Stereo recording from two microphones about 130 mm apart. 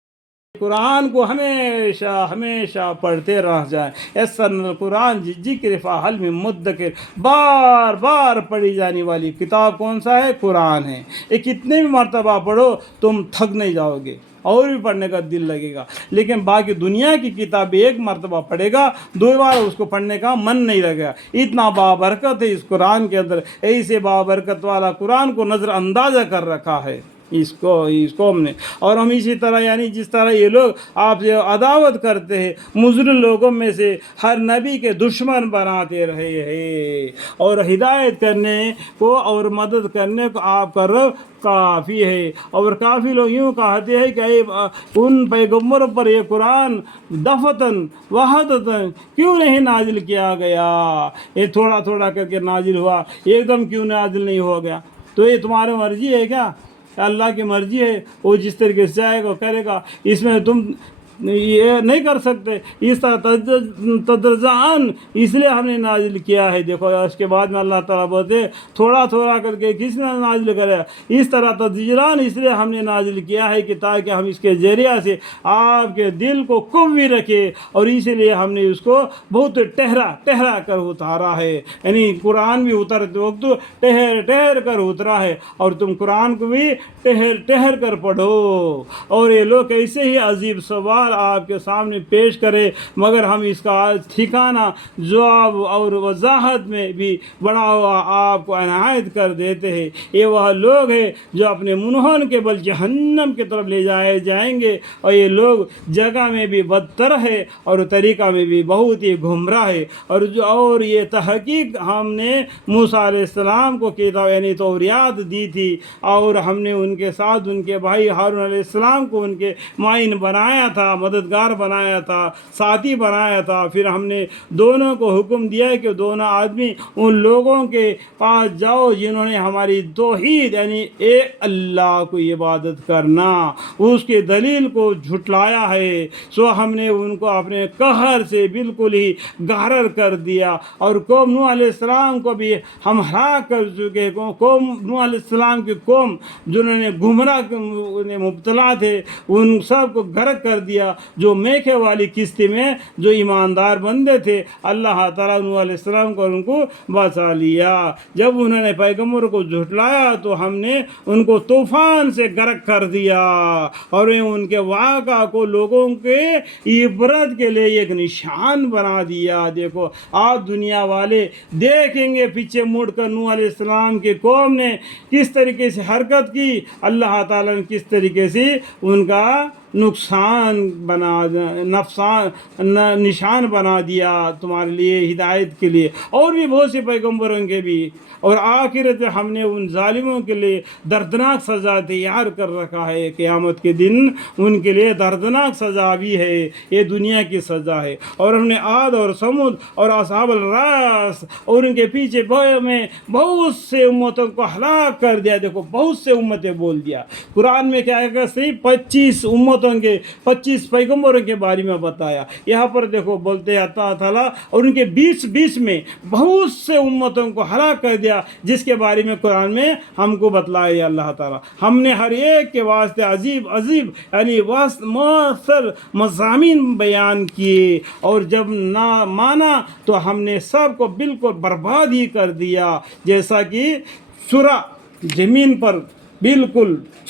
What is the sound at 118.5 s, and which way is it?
A man's voice, 50° right (ahead or behind).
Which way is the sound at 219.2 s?
50° right (ahead or behind).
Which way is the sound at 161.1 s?
40° right (ahead or behind).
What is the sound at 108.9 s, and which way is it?
A man's voice, 40° right (ahead or behind).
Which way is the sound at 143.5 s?
40° right (ahead or behind).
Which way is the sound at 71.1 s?
45° right (ahead or behind).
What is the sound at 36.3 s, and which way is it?
Mantra, 60° right (ahead or behind).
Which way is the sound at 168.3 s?
55° right (ahead or behind).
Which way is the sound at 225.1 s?
50° right (ahead or behind).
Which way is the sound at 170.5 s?
50° right (ahead or behind).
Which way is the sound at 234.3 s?
45° right (ahead or behind).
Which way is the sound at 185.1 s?
60° right (ahead or behind).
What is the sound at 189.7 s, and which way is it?
A man's voice, 50° right (ahead or behind).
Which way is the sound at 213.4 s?
60° right (ahead or behind).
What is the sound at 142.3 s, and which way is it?
Speech, 50° right (ahead or behind).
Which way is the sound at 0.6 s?
35° right (ahead or behind).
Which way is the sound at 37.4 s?
50° right (ahead or behind).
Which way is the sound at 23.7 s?
25° right (ahead or behind).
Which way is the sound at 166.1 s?
45° right (ahead or behind).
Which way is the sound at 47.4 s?
45° right (ahead or behind).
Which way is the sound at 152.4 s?
50° right (ahead or behind).